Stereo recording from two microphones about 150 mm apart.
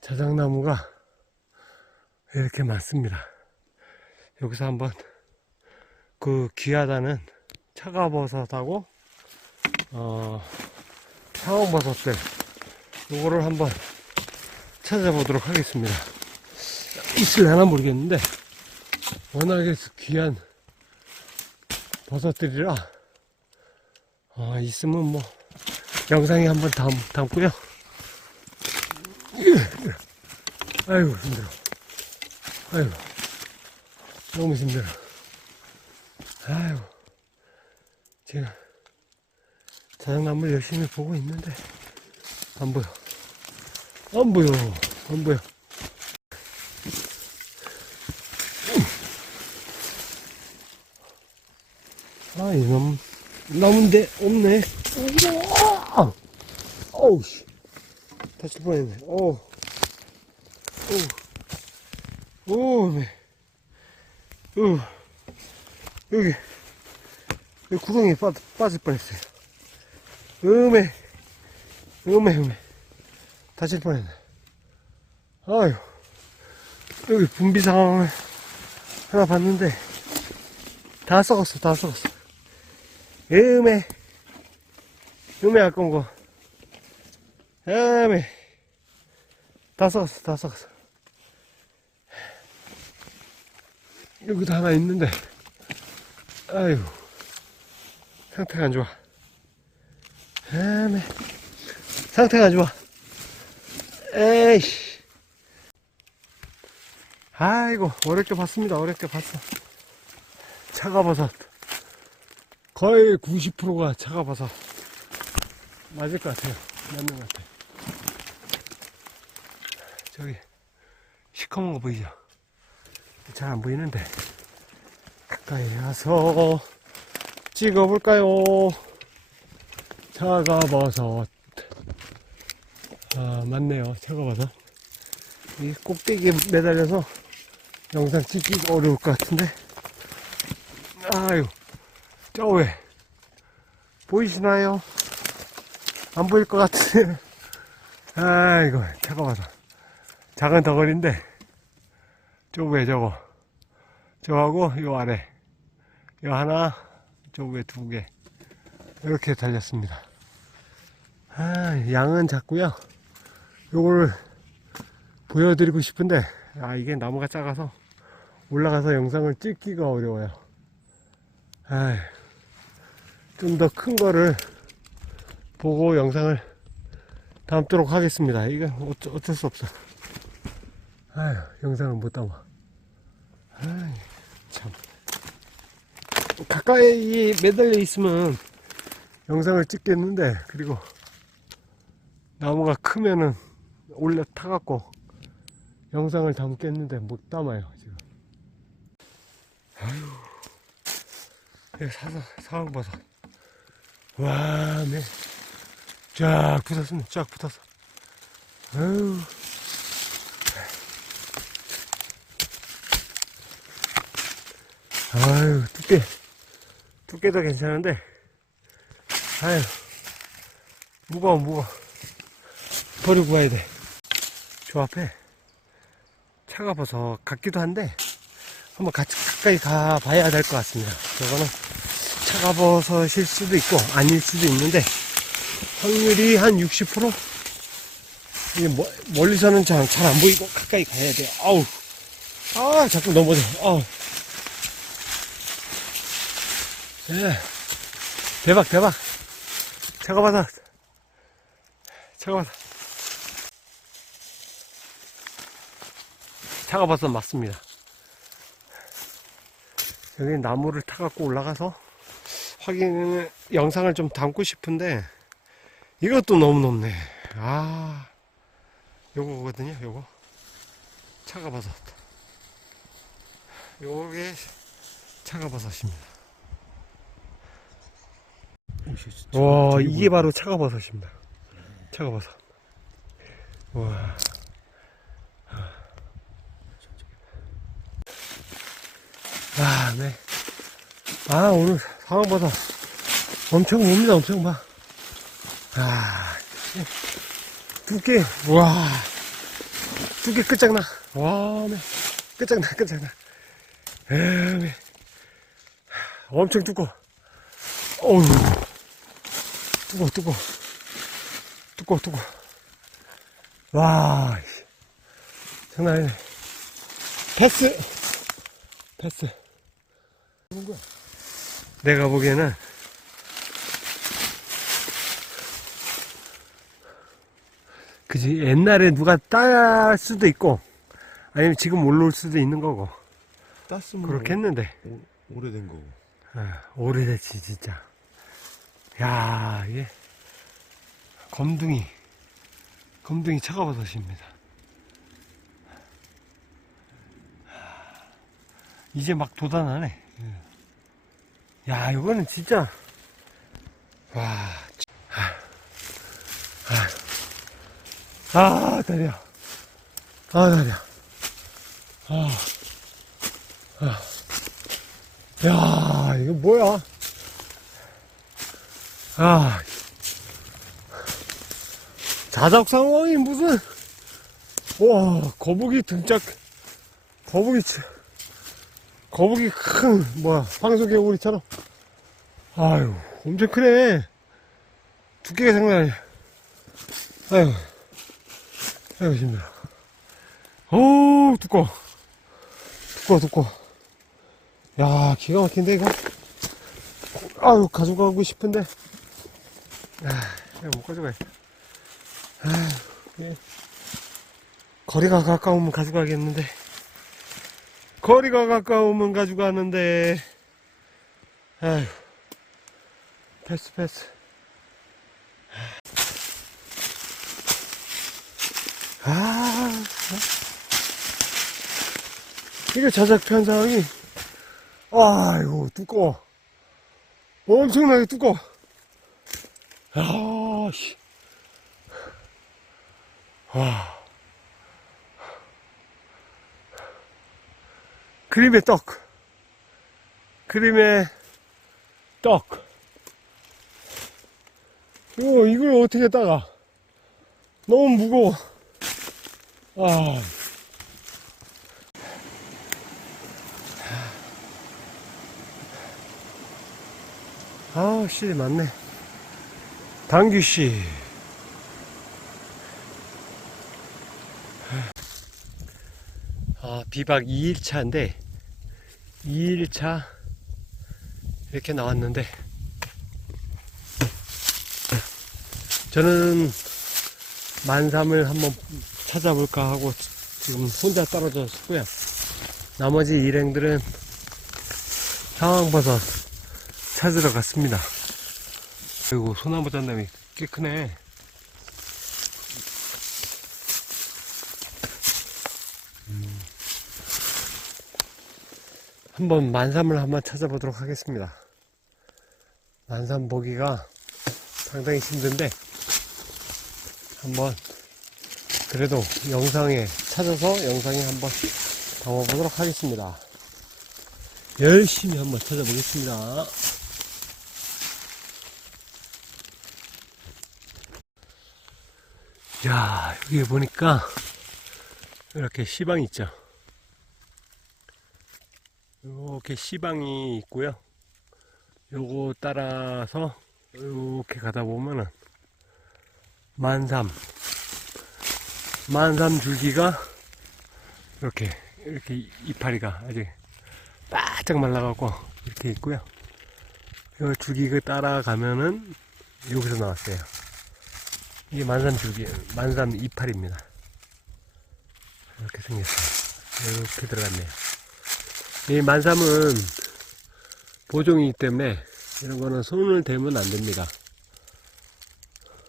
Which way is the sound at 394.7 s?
40° left (ahead or behind).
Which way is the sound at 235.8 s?
5° left (ahead or behind).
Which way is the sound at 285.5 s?
15° right (ahead or behind).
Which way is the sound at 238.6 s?
20° right (ahead or behind).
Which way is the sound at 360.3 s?
25° right (ahead or behind).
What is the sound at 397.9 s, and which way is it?
Speech, 50° left (ahead or behind).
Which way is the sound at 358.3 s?
5° right (ahead or behind).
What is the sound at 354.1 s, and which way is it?
Sigh, 5° right (ahead or behind).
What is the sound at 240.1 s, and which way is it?
Speech, 50° right (ahead or behind).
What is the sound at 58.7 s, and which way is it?
Speech, 20° left (ahead or behind).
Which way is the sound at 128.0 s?
30° right (ahead or behind).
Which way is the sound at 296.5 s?
5° left (ahead or behind).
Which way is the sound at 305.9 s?
15° right (ahead or behind).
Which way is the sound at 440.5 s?
15° right (ahead or behind).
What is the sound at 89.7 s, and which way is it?
Speech, 15° right (ahead or behind).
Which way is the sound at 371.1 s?
Centre (ahead or behind).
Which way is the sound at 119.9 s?
5° right (ahead or behind).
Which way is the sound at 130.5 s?
40° right (ahead or behind).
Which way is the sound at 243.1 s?
40° right (ahead or behind).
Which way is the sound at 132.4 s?
80° right.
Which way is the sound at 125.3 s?
25° right (ahead or behind).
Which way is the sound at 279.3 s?
15° right (ahead or behind).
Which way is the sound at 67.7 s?
25° right (ahead or behind).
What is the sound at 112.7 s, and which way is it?
Speech, 30° right (ahead or behind).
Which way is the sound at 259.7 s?
25° right (ahead or behind).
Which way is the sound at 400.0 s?
5° left (ahead or behind).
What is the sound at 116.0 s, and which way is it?
Speech, 30° right (ahead or behind).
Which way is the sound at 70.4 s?
15° right (ahead or behind).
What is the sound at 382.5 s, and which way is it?
Speech, 15° right (ahead or behind).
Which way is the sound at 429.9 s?
45° right (ahead or behind).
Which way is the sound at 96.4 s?
Centre (ahead or behind).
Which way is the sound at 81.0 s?
15° right (ahead or behind).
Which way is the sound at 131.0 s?
35° right (ahead or behind).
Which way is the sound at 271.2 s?
Centre (ahead or behind).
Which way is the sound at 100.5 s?
10° left (ahead or behind).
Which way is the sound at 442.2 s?
40° right (ahead or behind).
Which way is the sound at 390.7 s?
10° right (ahead or behind).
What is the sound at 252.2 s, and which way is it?
Speech, 10° right (ahead or behind).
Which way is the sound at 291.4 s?
10° right (ahead or behind).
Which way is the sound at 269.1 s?
Centre (ahead or behind).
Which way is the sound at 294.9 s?
5° left (ahead or behind).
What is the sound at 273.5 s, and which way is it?
Speech, 10° left (ahead or behind).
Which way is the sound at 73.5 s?
25° right (ahead or behind).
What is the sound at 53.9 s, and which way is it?
Speech, 55° right (ahead or behind).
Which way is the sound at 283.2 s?
10° right (ahead or behind).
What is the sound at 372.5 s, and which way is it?
Speech, 50° right (ahead or behind).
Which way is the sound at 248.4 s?
35° right (ahead or behind).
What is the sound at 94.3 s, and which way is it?
Speech, centre (ahead or behind).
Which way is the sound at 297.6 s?
15° right (ahead or behind).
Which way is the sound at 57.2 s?
20° left (ahead or behind).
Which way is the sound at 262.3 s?
5° right (ahead or behind).